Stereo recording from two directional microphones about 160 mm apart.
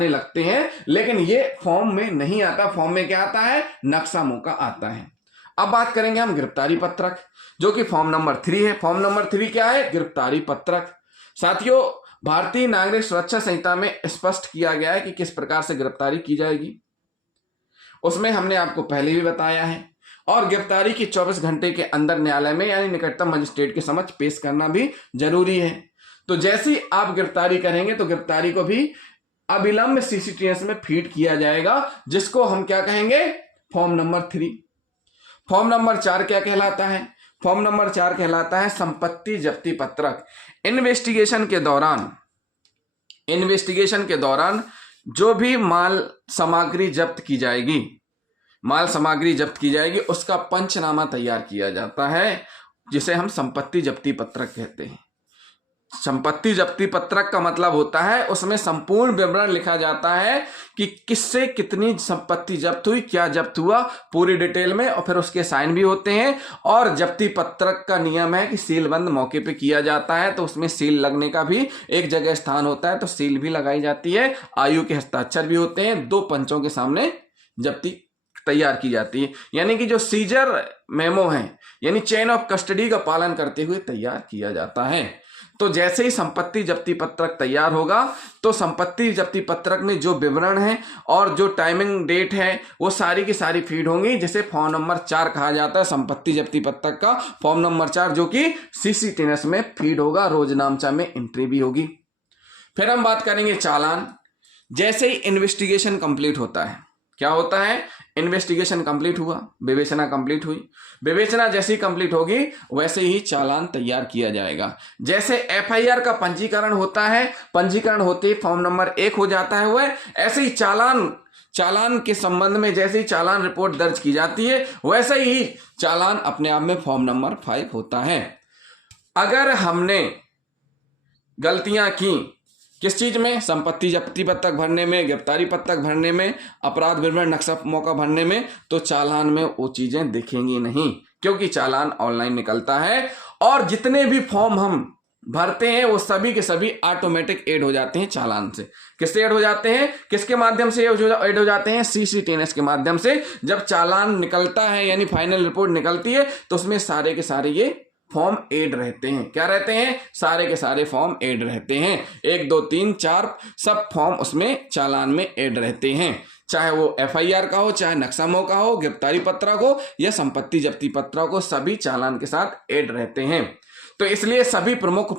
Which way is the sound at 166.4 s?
20° right (ahead or behind).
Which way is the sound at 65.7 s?
5° left (ahead or behind).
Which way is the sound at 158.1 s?
15° right (ahead or behind).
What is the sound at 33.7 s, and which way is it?
Speech, 55° left (ahead or behind).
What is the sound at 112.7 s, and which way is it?
Speech, 30° right (ahead or behind).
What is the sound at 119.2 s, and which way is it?
Speech, 15° right (ahead or behind).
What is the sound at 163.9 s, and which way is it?
Speech, 30° right (ahead or behind).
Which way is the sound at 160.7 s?
40° right (ahead or behind).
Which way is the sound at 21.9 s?
25° left (ahead or behind).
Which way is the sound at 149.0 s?
10° right (ahead or behind).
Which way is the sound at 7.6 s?
25° left (ahead or behind).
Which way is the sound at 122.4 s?
20° right (ahead or behind).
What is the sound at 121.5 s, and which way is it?
Speech, 45° right (ahead or behind).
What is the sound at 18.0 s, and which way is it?
Speech, 30° left (ahead or behind).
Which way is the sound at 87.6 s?
10° left (ahead or behind).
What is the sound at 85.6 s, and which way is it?
Speech, 15° right (ahead or behind).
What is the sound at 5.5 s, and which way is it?
Speech, 25° left (ahead or behind).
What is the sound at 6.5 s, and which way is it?
Speech, 40° left (ahead or behind).